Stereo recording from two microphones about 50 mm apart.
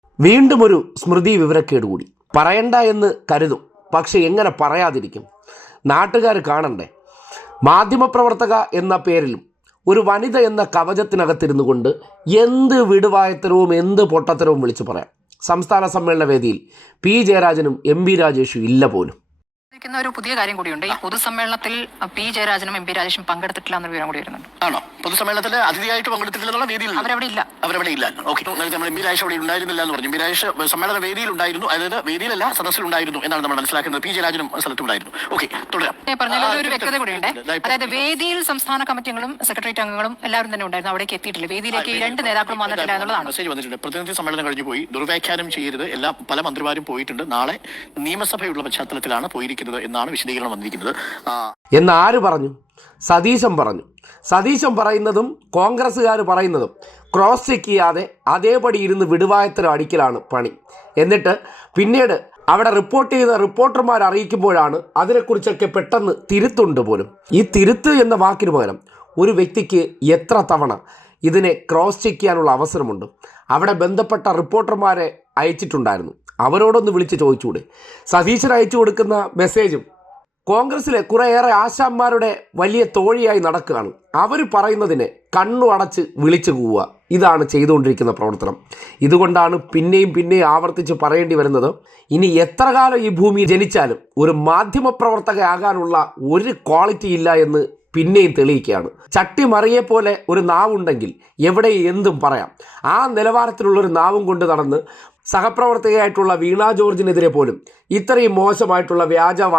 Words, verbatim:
വീണ്ടും ഒരു സ്മൃതി വിവരക്കേട് കൂടി. പറയണ്ട എന്ന് കരുതും, പക്ഷെ എങ്ങനെ പറയാതിരിക്കും? നാട്ടുകാർ കാണണ്ടേ? മാധ്യമപ്രവർത്തക എന്ന പേരിലും ഒരു വനിത എന്ന കവചത്തിനകത്തിരുന്നു കൊണ്ട് എന്ത് വിടുവായത്തരവും എന്ത് പൊട്ടത്തരവും വിളിച്ചു പറയാം. സംസ്ഥാന സമ്മേളന വേദിയിൽ പി ജയരാജനും എം പി രാജേഷും ഇല്ല പോലും. ഒരു പുതിയ കാര്യം കൂടിയുണ്ട്. ഈ പൊതുസമ്മേളനത്തിൽ പി ജയരാജനും എം പി രാജേഷും പങ്കെടുത്തിട്ടില്ല എന്നൊരു വിവരം കൂടി വരുന്നുണ്ട്. ആണോ? പൊതുസമ്മേളനത്തിൽ അതിഥിയായിട്ട് പങ്കെടുത്തിട്ടില്ല രീതിയിൽ അവരവിടെ ഇല്ല അവരവിടെ ഇല്ല ഓക്കെ. നമ്മൾ എം പി രാജേഷ് അവിടെ ഉണ്ടായിരുന്നില്ല എന്ന് പറഞ്ഞു. എം പി രാജേഷ് സമ്മേളന വേദിയിൽ ഉണ്ടായിരുന്നു, അതായത് വേദിയിലല്ല സദസ്സിലുണ്ടായിരുന്നു എന്നാണ് നമ്മൾ മനസ്സിലാക്കുന്നത്. പി ജയരാജനും സ്ഥലത്തുണ്ടായിരുന്നു. ഓക്കെ, തുടരാം. പറഞ്ഞാൽ ഒരു വ്യക്തത കൂടിയുണ്ട്. അതായത് വേദിയിൽ സംസ്ഥാന കമ്മിറ്റികളും സെക്രട്ടേറിയറ്റ് അംഗങ്ങളും എല്ലാവരും തന്നെ ഉണ്ടായിരുന്നു, അവിടേക്ക് എത്തിയിട്ടില്ല. വേദിയിലേക്ക് രണ്ട് നേതാക്കളും വന്നിട്ടില്ല എന്നുള്ളതാണ് മെസ്സേജ് വന്നിട്ടുണ്ട്. പ്രതിനിധി സമ്മേളനം കഴിഞ്ഞു പോയി, ദുർവ്യാഖ്യാനം ചെയ്യരുത്, എല്ലാ പല മന്ത്രിമാരും പോയിട്ടുണ്ട്, നാളെ നിയമസഭയുള്ള പശ്ചാത്തലത്തിലാണ് പോയിരിക്കുന്നത് എന്നാണ് വിശദീകരണം വന്നിരിക്കുന്നത്. എന്ന് ആര് പറഞ്ഞു? സതീശൻ പറഞ്ഞു. സതീശൻ പറയുന്നതും കോൺഗ്രസ്സുകാർ പറയുന്നതും ക്രോസ് ചെക്ക് ചെയ്യാതെ അതേപടി ഇരുന്ന് വിടുവായത്തരം അടിക്കലാണ് പണി. എന്നിട്ട് പിന്നീട് അവിടെ റിപ്പോർട്ട് ചെയ്ത റിപ്പോർട്ടർമാർ അറിയിക്കുമ്പോഴാണ് അതിനെക്കുറിച്ചൊക്കെ പെട്ടെന്ന് തിരുത്തുണ്ട് പോലും. ഈ തിരുത്ത് എന്ന വാക്കിന് പകരം ഒരു വ്യക്തിക്ക് എത്ര തവണ ഇതിനെ ക്രോസ് ചെക്ക് ചെയ്യാനുള്ള അവസരമുണ്ട്? അവിടെ ബന്ധപ്പെട്ട റിപ്പോർട്ടർമാരെ അയച്ചിട്ടുണ്ടായിരുന്നു, അവരോടൊന്ന് വിളിച്ച് ചോദിച്ചുകൂടെ? സതീശൻ അയച്ചു കൊടുക്കുന്ന മെസ്സേജും കോൺഗ്രസ്സിലെ കുറേയേറെ ആശാന്മാരുടെ വലിയ തോഴിയായി നടക്കുകയാണ്. അവർ പറയുന്നതിനെ കണ്ണു അടച്ച് വിളിച്ചു പോവുക, ഇതാണ് ചെയ്തുകൊണ്ടിരിക്കുന്ന പ്രവർത്തനം. ഇതുകൊണ്ടാണ് പിന്നെയും പിന്നെയും ആവർത്തിച്ച് പറയേണ്ടി വരുന്നത്, ഇനി എത്ര കാലം ഈ ഭൂമിയിൽ ജനിച്ചാലും ഒരു മാധ്യമപ്രവർത്തകയാകാനുള്ള ഒരു ക്വാളിറ്റി ഇല്ല എന്ന് പിന്നെയും തെളിയിക്കുകയാണ്. ചട്ടി മറിയെ പോലെ ഒരു നാവുണ്ടെങ്കിൽ എവിടെ എന്തും പറയാം. ആ നിലവാരത്തിലുള്ളൊരു നാവും കൊണ്ട് നടന്ന് സഹപ്രവർത്തകയായിട്ടുള്ള വീണ ജോർജിനെതിരെ പോലും ഇത്രയും മോശമായിട്ടുള്ള വ്യാജ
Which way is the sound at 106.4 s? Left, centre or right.
Left.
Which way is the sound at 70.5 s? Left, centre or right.
Right.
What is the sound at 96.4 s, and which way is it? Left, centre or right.
Speech, right.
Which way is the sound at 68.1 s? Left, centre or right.
Right.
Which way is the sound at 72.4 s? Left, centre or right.
Right.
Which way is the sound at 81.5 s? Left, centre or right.
Right.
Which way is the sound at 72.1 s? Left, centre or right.
Right.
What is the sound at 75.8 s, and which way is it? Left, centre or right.
Speech, right.